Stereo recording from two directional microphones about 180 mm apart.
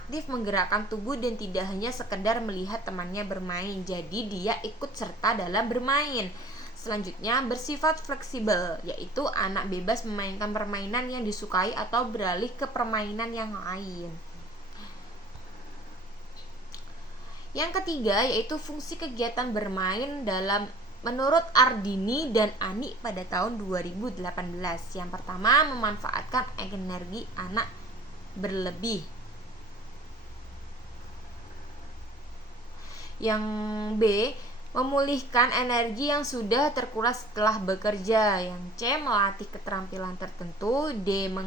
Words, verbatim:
aktif menggerakkan tubuh dan tidak hanya sekedar melihat temannya bermain. Jadi dia ikut serta dalam bermain. Selanjutnya, bersifat fleksibel, yaitu anak bebas memainkan permainan yang disukai atau beralih ke permainan yang lain. Yang ketiga, yaitu fungsi kegiatan bermain dalam menurut Ardini dan Ani pada tahun dua ribu delapan belas. Yang pertama, memanfaatkan energi anak berlebih. Yang B, memulihkan energi yang sudah terkuras setelah bekerja. Yang C, melatih keterampilan tertentu. D,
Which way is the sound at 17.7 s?
20° left (ahead or behind).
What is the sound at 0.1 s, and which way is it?
A woman's voice, 20° left (ahead or behind).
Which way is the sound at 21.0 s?
20° left (ahead or behind).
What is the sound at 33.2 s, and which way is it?
A woman's voice, 20° left (ahead or behind).